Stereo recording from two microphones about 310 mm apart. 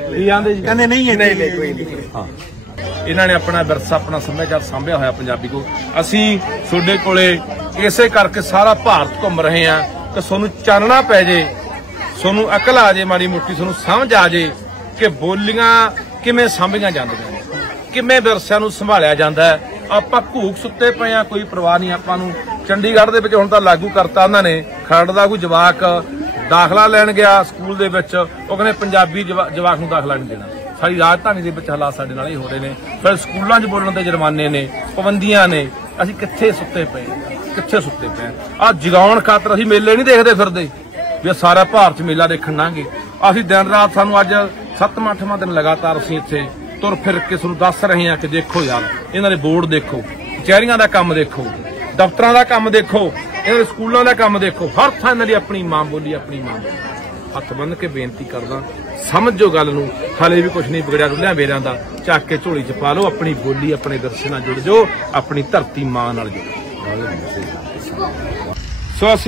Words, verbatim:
ਕੀ ਆਂਦੇ ਜੀ? ਕਹਿੰਦੇ ਨਹੀਂ ਨਹੀਂ ਨਹੀਂ ਕੋਈ ਨਹੀਂ। ਹਾਂ ਇਹਨਾਂ ਨੇ ਆਪਣਾ ਵਿਰਸਾ ਆਪਣਾ ਸੱਭਿਆਚਾਰ ਸਾਂਭਿਆ ਹੋਇਆ ਪੰਜਾਬੀ ਕੋਲ। ਅਸੀਂ ਤੁਹਾਡੇ ਕੋਲੇ ਇਸੇ ਕਰਕੇ ਸਾਰਾ ਭਾਰਤ ਘੁੰਮ ਰਹੇ ਹਾਂ ਕਿ ਤੁਹਾਨੂੰ ਚਾਨਣਾ ਪੈ ਜੇ, ਤੁਹਾਨੂੰ ਅਕਲ ਆ ਜੇ, ਮਾੜੀ ਮੋਟੀ ਤੁਹਾਨੂੰ ਸਮਝ ਆ ਜੇ ਕਿ ਬੋਲੀਆਂ ਕਿਵੇਂ ਸਾਂਭੀਆਂ ਜਾਂਦੀਆਂ ਨੇ, ਕਿਵੇਂ ਵਿਰਸਿਆਂ ਨੂੰ ਸੰਭਾਲਿਆ ਜਾਂਦਾ ਹੈ। ਆਪਾਂ ਘੂਕ ਸੁੱਤੇ ਪਏ ਆ, ਕੋਈ ਪਰਵਾਹ ਨਹੀਂ ਆਪਾਂ ਨੂੰ। ਚੰਡੀਗੜ੍ਹ ਦੇ ਵਿੱਚ ਹੁਣ ਤਾਂ ਲਾਗੂ ਕਰਤਾ ਉਹਨਾਂ ਨੇ, ਖਰੜ ਦਾ ਕੋਈ ਜਵਾਕ ਦਾਖਲਾ ਲੈਣ ਗਿਆ ਸਕੂਲ ਦੇ ਵਿੱਚ, ਉਹ ਕਹਿੰਦੇ ਪੰਜਾਬੀ ਜਵਾਕ ਨੂੰ ਦਾਖਲਾ ਨਹੀਂ ਦੇਣਾ। ਸਾਡੀ ਰਾਜਧਾਨੀ ਦੇ ਵਿੱਚ ਹਾਲਾਤ ਸਾਡੇ ਨਾਲ ਹੀ ਹੋ ਰਹੇ ਨੇ। ਫਿਰ ਸਕੂਲਾਂ 'ਚ ਬੋਲਣ ਦੇ ਜੁਰਮਾਨੇ ਨੇ, ਪਾਬੰਦੀਆਂ ਨੇ। ਅਸੀਂ ਕਿੱਥੇ ਸੁੱਤੇ ਪਏ, ਕਿੱਥੇ ਸੁੱਤੇ ਪਏ ਆ। ਜਗਾਉਣ ਖਾਤਰ ਅਸੀਂ ਮੇਲੇ ਨਹੀਂ ਦੇਖਦੇ ਫਿਰਦੇ ਵੀ ਸਾਰਾ ਭਾਰਤ 'ਚ ਮੇਲਾ ਦੇਖਣ ਆਂਗੇ। ਅਸੀਂ ਦਿਨ ਰਾਤ, ਸਾਨੂੰ ਅੱਜ ਸੱਤਵਾਂ ਅੱਠਵਾਂ ਦਿਨ ਲਗਾਤਾਰ ਅਸੀਂ ਇੱਥੇ ਤੁਰ ਫਿਰ ਕੇ ਤੁਹਾਨੂੰ ਦੱਸ ਰਹੇ ਹਾਂ ਕਿ ਦੇਖੋ ਯਾਰ, ਇਹਨਾਂ ਦੇ ਬੋਰਡ ਦੇਖੋ, ਕਚਹਿਰੀਆਂ ਦਾ ਕੰਮ ਦੇਖੋ, ਦਫ਼ਤਰਾਂ ਦਾ ਕੰਮ ਦੇਖੋ, ਇਹਨਾਂ ਦੇ ਸਕੂਲਾਂ ਦਾ ਕੰਮ ਦੇਖੋ। ਹਰ ਥਾਂ ਇਹਨਾਂ ਦੀ ਆਪਣੀ ਮਾਂ ਬੋਲੀ, ਆਪਣੀ ਮਾਂ ਬੋਲੀ। ਹੱਥ ਬੰਨ ਕੇ ਬੇਨਤੀ ਕਰਦਾ, ਸਮਝੋ ਗੱਲ ਨੂੰ। ਹਾਲੇ ਵੀ ਕੁਛ ਨਹੀਂ ਵਿਗੜਿਆ ਰੁਲਿਆ ਮੇਰਿਆਂ ਦਾ। ਚੱਕ ਕੇ ਝੋਲੀ 'ਚ ਪਾ ਲਓ ਆਪਣੀ ਬੋਲੀ, ਆਪਣੇ ਵਿਰਸੇ ਨਾਲ ਜੁੜ ਜਾਓ, ਆਪਣੀ ਧਰਤੀ ਮਾਂ ਨਾਲ ਜੁੜੋ। ਸੋ ਅਸੀਂ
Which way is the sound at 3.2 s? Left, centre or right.
Centre.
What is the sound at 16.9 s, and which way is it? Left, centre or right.
Chatter, left.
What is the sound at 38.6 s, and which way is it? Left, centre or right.
A man's voice, centre.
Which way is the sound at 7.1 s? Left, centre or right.
Centre.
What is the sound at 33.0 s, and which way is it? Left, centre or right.
A man's voice, centre.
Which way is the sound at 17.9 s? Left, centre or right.
Centre.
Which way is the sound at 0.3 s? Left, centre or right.
Centre.